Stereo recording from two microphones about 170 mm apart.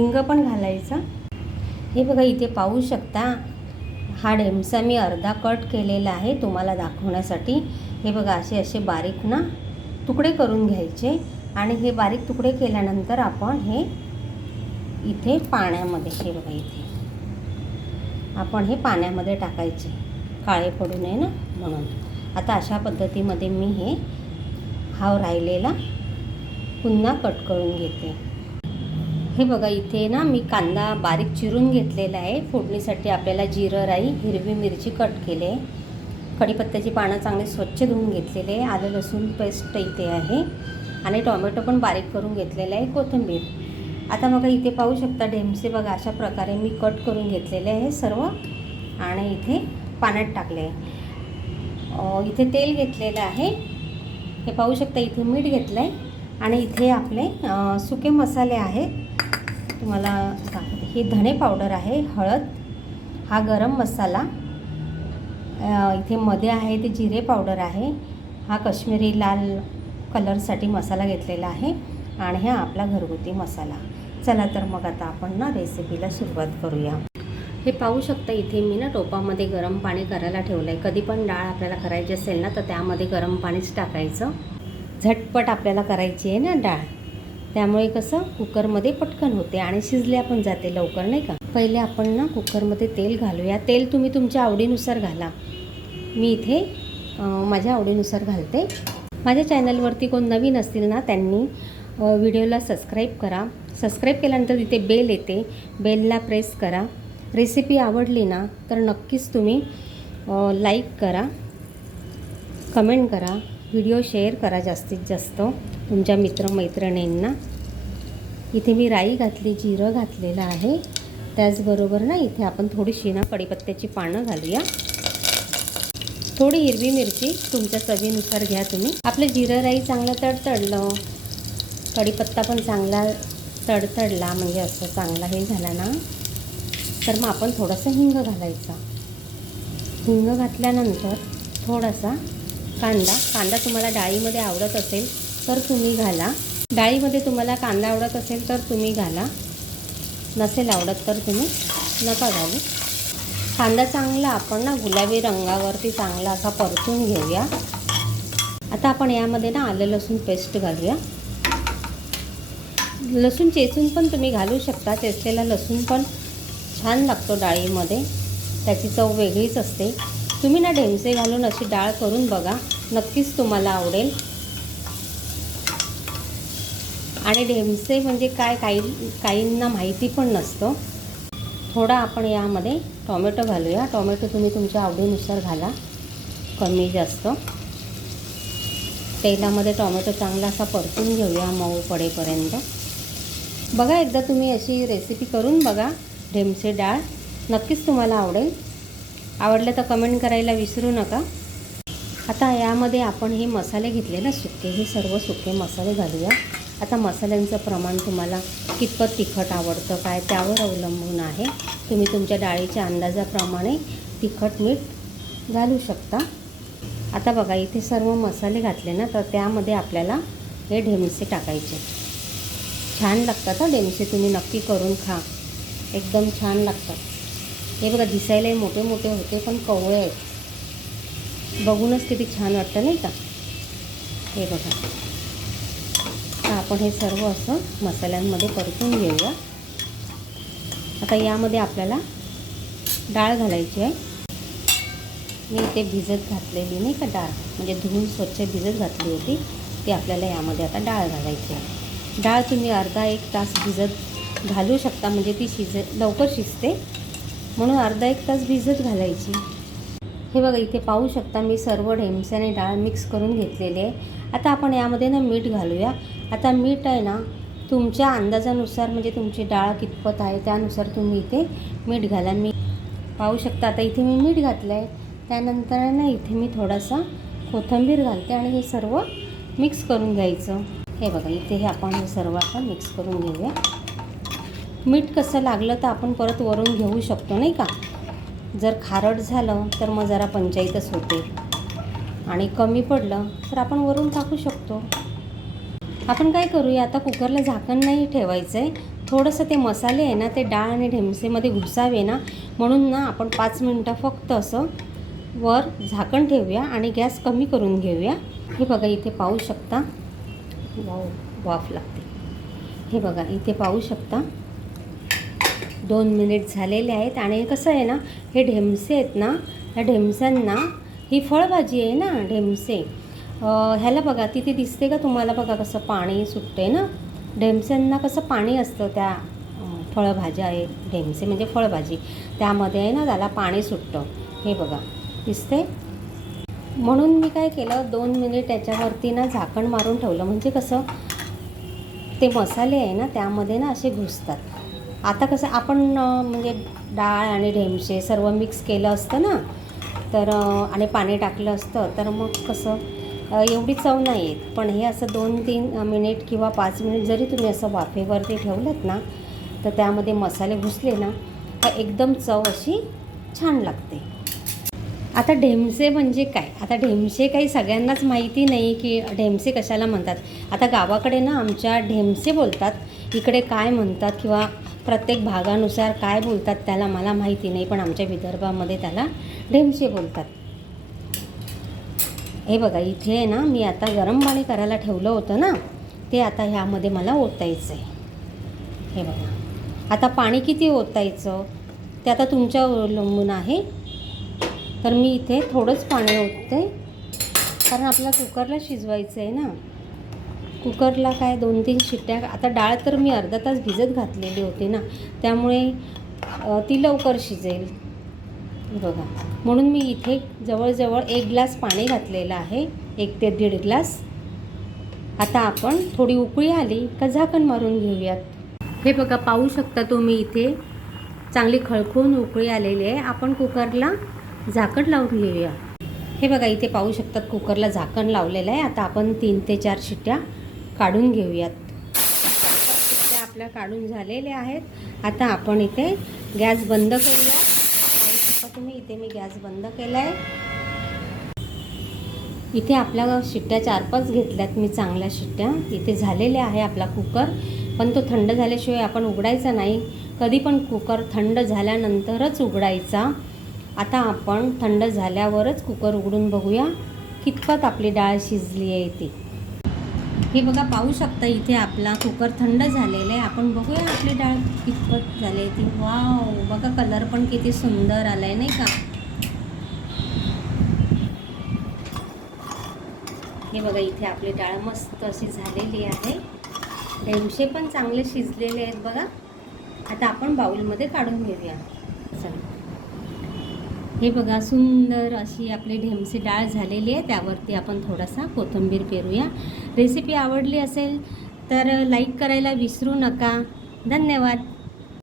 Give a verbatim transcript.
हिंग पण घालायचा। हे बघा इथे पाहू शकता हा ढेमसा मी अर्धा कट केलेला आहे तुम्हाला दाखवण्यासाठी। हे बघा असे असे बारीक ना तुकडे करून घ्यायचे आणि हे बारीक तुकडे केल्यानंतर आपण हे इथे पाण्यामध्ये हे बघा इथे आपण हे पाण्यामध्ये टाकायचे, काळे पडू नये ना म्हणून। आता अशा पद्धतीमध्ये मी हे हा राहिलेला पुन्हा कट करून घेते। हे बघा इथे ना मी कांदा बारीक चिरून घेतलेला आहे। फोडणीसाठी आपल्याला जिरं, राई, हिरवी मिरची कट केले, कढीपत्त्याची पानं चांगली स्वच्छ धुवून घेतलेले, आलं लसूण पेस्ट इथे आहे आणि टोमॅटो पण बारीक करून घेतलेला आहे, कोथिंबीर। आता बघा इथे पाहू शकता ढेमसे बघा अशा प्रकारे मी कट करून घेतलेले आहे सर्व आणि इथे पाण्यात टाकले। इथे तेल घेतलेलं आहे, हे पाहू शकता, इथे मीठ घेतलं आहे आणि इथे आपले सुके मसाले आहेत, तुम्हाला दाखवते। हे धणे पावडर आहे, हळद, हा गरम मसाला, इथे मध्ये आहे ते जिरे पावडर आहे, हा काश्मीरी लाल कलरसाठी मसाला घेतलेला आहे आणि हा आपला घरगुती मसाला। चला तर मग आता आपण ना रेसिपीला सुरुवात करूया। हे पाहू शकता इथे मी ना टोपामध्ये गरम पाणी करायला ठेवलं आहे। कधी पण डाळ आपल्याला करायची असेल ना तर त्यामध्ये गरम पाणीच टाकायचं, झटपट आपल्याला करायची आहे ना डाळ, त्यामुळे कसं कुकरमध्ये पटकन होते आणि शिजल्या पण जाते लवकर, नाही का। पहिले आपण ना कुकरमध्ये तेल घालूया। तेल तुम्ही तुमच्या आवडीनुसार घाला, मी इथे माझ्या आवडीनुसार घालते। माझ्या चॅनलवरती कोण नवीन असतील ना त्यांनी व्हिडिओला सबस्क्राईब करा, सबस्क्राईब केल्यानंतर तिथे बेल येते, बेलला प्रेस करा। रेसिपी आवडली ना तर नक्कीच तुम्ही लाईक करा, कमेंट करा, व्हिडिओ शेअर करा जास्तीत जास्त तुमच्या मित्रमैत्रिणींना। इथे मी राई घातली, जिरं घातलेलं आहे, त्याचबरोबर ना इथे आपण थोडीशी ना कढीपत्त्याची पानं घालूया, थोडी हिरवी मिरची तुमच्या चवीनुसार घ्या तुम्ही। आपलं जिरं राई चांगलं तडतडलं, कढीपत्ता पण चांगला तडतडला म्हणजे असं चांगला हे झाला ना तर मग आपण थोडंसं हिंग घालायचा। हिंग घातल्यानंतर थोडासा कांदा, कांदा तुम्हाला डाळीमध्ये आवडत असेल तर तुम्ही घाला, डाळीमध्ये तुम्हाला कांदा आवडत असेल तर तुम्ही घाला, नसेल आवडत तर तुम्ही नका घालू। कांदा चांगला आपण ना गुलाबी रंगावरती चांगला असा परतून घेऊया। आता आपण यामध्ये ना आलं लसूण पेस्ट घालूया। लसूण चेचून पण तुम्ही घालू शकता, चेचलेला लसूण पण छान लागतो डाळीमध्ये, त्याची चव वेगळीच असते। तुम्ही ना ढेमसे घालून अशी डाळ करून बघा, नक्कीच तुम्हाला आवडेल। आणि ढेमसे म्हणजे काय काही काहींना माहिती पण नसतं। थोडा आपण यामध्ये टोमॅटो घालूया, टोमॅटो तुम्ही तुमच्या आवडीनुसार घाला, कमी जास्त। तेलामध्ये टोमॅटो चांगला असा परतून घेऊया मऊ पडेपर्यंत। बघा एकदा तुम्ही अशी रेसिपी करून बघा, ढेमसे डाळ, नक्कीच तुम्हाला आवडेल। आवडलं तर कमेंट करायला विसरू नका। आता यामध्ये आपण हे मसाले घेतले ना सुके, हे सर्व सुके मसाले घालूया। आता मसाल्यांचं प्रमाण तुम्हाला कितपत तिखट आवडतं काय त्यावर अवलंबून आहे, तुम्ही तुमच्या डाळीच्या अंदाजाप्रमाणे तिखट मीठ घालू शकता। आता बघा इथे सर्व मसाले घातले ना तर त्यामध्ये आपल्याला हे ढेमसे टाकायचे, छान लागतात हा ढेमसे, तुम्ही नक्की करून खा, एकदम छान लागतात। हे बघा दिसायलाही मोठे मोठे होते पण कवळे आहेत, बघूनच किती छान वाटतं नाही का। हे बघा आता आपण हे सर्व असं मसाल्यांमध्ये परतून घेऊया। आता यामध्ये आपल्याला डाळ घालायची आहे। मी इथे भिजत घातलेली नाही का डाळ, म्हणजे धुवून स्वच्छ भिजत घातली होती, ती आपल्याला यामध्ये आता डाळ घालायची आहे। डाळ तुम्ही अर्धा एक तास भिजत घालू शकता, म्हणजे ती शिज लवकर शिजते, म्हणून अर्धा एक तास भिजत घालायची। हे बघा इथे पाहू शकता मी सर्व ढेमसे आणि डाळ मिक्स करून घेतलेले आहे. आता आपण यामध्ये ना मीठ घालूया. आता मीठ आहे ना तुमच्या अंदाजानुसार, म्हणजे तुमची डाळ कितपत आहे त्यानुसार तुम्ही इथे मीठ घाला. मी पाहू शकता आता इथे मी मीठ घातलं आहे. त्यानंतर ना इथे मी थोडासा कोथिंबीर घालते आणि हे सर्व मिक्स करून घ्यायचं. हे बघा इथे हे आपण हे सर्व आता मिक्स करून घेऊया. मीठ कसं लागलं तर आपण परत वरून घेऊ शकतो नाही का. जर खारट झालं तर मग जरा पंचायतच होते आणि कमी पडलं तर आपण वरून टाकू शकतो. आपण काय करूया आता कुकरला झाकण नाही ठेवायचं आहे. थोडंसं ते मसाले आहे ना ते डाळ आणि ढेमसेमध्ये घुसावे ना, म्हणून ना आपण पाच मिनटं फक्त असं वर झाकण ठेवूया आणि गॅस कमी करून घेऊया. हे बघा इथे पाहू शकता. वाव वाफ लागते. हे बघा इथे पाहू शकता दोन मिनिट झालेले आहेत. आणि कसं आहे ना हे ढेमसे आहेत ना, ह्या ढेमस्यांना ही फळभाजी आहे ना ढेमसे, ह्याला बघा तिथे दिसते का तुम्हाला, बघा कसं पाणी सुटते ना. ढेमस्यांना कसं पाणी असतं, त्या फळभाज्या आहे ढेमसे म्हणजे फळभाजी, त्यामध्ये आहे ना त्याला पाणी सुटतं. हे बघा दिसते. म्हणून मी काय केलं दोन मिनिट याच्यावरती ना झाकण मारून ठेवलं, म्हणजे कसं ते मसाले आहे ना त्यामध्ये ना असे घुसतात. आता कसं आपण म्हणजे डाळ आणि ढेमसे सर्व मिक्स केलं असतं ना तर आणि पाणी टाकलं असतं तर मग कसं एवढी चव नाही येत. पण हे असं दोन तीन मिनिट किंवा पाच मिनिट जरी तुम्ही असं वाफेवरती ठेवलं ना तर त्यामध्ये मसाले घुसले ना तर एकदम चव अशी छान लागते. आता ढेमसे म्हणजे काय, आता ढेमसे काही सगळ्यांनाच माहिती नाही की ढेमसे कशाला म्हणतात. आता गावाकडे ना आमच्या ढेमसे बोलतात, इकडे काय म्हणतात किंवा प्रत्येक भागानुसार काय बोलतात त्याला मला माहिती नाही, पण आमच्या विदर्भामध्ये त्याला ढेमसे बोलतात. हे बघा इथे आहे ना मी आता गरम पाणी करायला ठेवलं होतं ना ते आता ह्यामध्ये मला ओतायचं आहे. हे बघा आता पाणी किती ओतायचं ते आता तुमच्यावर अवलंबून आहे. तर मी इथे थोडंच पाणी ओतते कारण आपल्या कुकरला शिजवायचं आहे ना. कुकरला काय दोन तीन शिट्ट्या. आता डाळ तर मी अर्धा तास भिजत घातलेली होती ना त्यामुळे ती लवकर शिजेल. बघा म्हणून मी इथे जवळजवळ एक ग्लास पाणी घातलेलं आहे, एक ते दीड ग्लास. आता आपण थोडी उकळी आली का झाकण मारून घेऊयात. हे बघा पाहू शकता तुम्ही इथे चांगली खळखळून उकळी आलेली आहे. आपण कुकरला झाकण लावून घेऊया. हे बघा इथे पाहू शकतात कुकरला झाकण लावलेलं आहे. आता आपण तीन ते चार शिट्ट्या काढून घेऊयात. शिट्ट्या आपल्या काढून झालेल्या आहेत. आता आपण इथे गॅस बंद करूया. पाहू शकता तुम्ही इथे मी गॅस बंद केला आहे. इथे आपल्या शिट्ट्या चार पाच घेतल्यात मी चांगल्या शिट्ट्या. इथे झालेल्या आहे आपला कुकर, पण तो थंड झाल्याशिवाय आपण उघडायचा नाही. कधी पण कुकर थंड झाल्यानंतरच उघडायचा. आता आपण थंड झाल्यावरच कुकर उघडून बघूया कितपत आपली डाळ शिजली आहे ती. हे बघा पाहू शकता इथे आपला कुकर थंड झालेला आहे. आपण बघूया आपली डाळ कितपत झाली आहे ती. वाव बघा कलर पण किती सुंदर आला आहे नाही का. हे बघा इथे आपली डाळ मस्त अशी झालेली आहे. ढेमसे पण चांगले शिजलेले आहेत बघा. आता आपण बाउलमध्ये काढून घेऊया. चला हे बघा सुंदर अशी आपली ढेमसे डाळ झालेली आहे. त्यावरती आपण थोडासा कोथिंबीर पेरूया. रेसिपी आवडली असेल तर लाईक करायला विसरू नका. धन्यवाद.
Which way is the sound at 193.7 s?
Centre (ahead or behind).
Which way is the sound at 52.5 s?
5° right (ahead or behind).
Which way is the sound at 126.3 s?
Centre (ahead or behind).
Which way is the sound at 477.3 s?
40° right (ahead or behind).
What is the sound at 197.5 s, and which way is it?
Stir, 5° right (ahead or behind).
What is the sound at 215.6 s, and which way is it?
Speech, 15° right (ahead or behind).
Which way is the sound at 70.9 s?
Centre (ahead or behind).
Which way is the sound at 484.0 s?
35° right (ahead or behind).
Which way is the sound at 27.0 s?
Centre (ahead or behind).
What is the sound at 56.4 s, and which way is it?
A woman's voice, 5° right (ahead or behind).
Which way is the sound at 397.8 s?
20° right (ahead or behind).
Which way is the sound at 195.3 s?
5° right (ahead or behind).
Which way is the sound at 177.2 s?
Centre (ahead or behind).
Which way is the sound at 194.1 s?
20° right (ahead or behind).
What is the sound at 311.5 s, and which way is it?
A woman's voice, centre (ahead or behind).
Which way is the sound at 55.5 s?
20° right (ahead or behind).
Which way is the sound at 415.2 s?
10° right (ahead or behind).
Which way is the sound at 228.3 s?
10° right (ahead or behind).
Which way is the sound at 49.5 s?
Centre (ahead or behind).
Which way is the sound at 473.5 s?
40° right (ahead or behind).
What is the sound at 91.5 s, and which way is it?
A woman's voice, 25° right (ahead or behind).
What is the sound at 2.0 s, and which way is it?
A woman's voice, centre (ahead or behind).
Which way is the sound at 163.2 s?
Centre (ahead or behind).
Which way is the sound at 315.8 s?
Centre (ahead or behind).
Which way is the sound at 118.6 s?
10° right (ahead or behind).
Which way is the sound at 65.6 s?
Centre (ahead or behind).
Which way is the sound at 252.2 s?
5° right (ahead or behind).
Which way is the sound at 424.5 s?
5° right (ahead or behind).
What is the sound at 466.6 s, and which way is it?
Speech, 30° right (ahead or behind).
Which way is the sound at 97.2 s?
15° right (ahead or behind).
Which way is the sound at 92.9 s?
10° right (ahead or behind).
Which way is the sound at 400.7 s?
Centre (ahead or behind).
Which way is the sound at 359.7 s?
Centre (ahead or behind).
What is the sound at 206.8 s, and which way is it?
Speech, 5° right (ahead or behind).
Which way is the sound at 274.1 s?
20° right (ahead or behind).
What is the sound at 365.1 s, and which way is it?
A woman's voice, 10° right (ahead or behind).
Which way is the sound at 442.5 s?
5° right (ahead or behind).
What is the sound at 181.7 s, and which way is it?
A woman's voice, 5° right (ahead or behind).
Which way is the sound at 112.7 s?
10° right (ahead or behind).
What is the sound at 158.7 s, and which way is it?
Speech, centre (ahead or behind).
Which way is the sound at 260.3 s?
15° right (ahead or behind).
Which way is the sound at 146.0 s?
5° right (ahead or behind).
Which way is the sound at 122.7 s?
10° right (ahead or behind).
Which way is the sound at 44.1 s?
10° right (ahead or behind).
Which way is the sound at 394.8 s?
5° right (ahead or behind).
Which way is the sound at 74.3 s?
Centre (ahead or behind).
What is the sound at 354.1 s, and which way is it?
A woman's voice, centre (ahead or behind).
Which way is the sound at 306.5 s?
Centre (ahead or behind).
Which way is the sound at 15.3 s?
Centre (ahead or behind).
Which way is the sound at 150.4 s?
Centre (ahead or behind).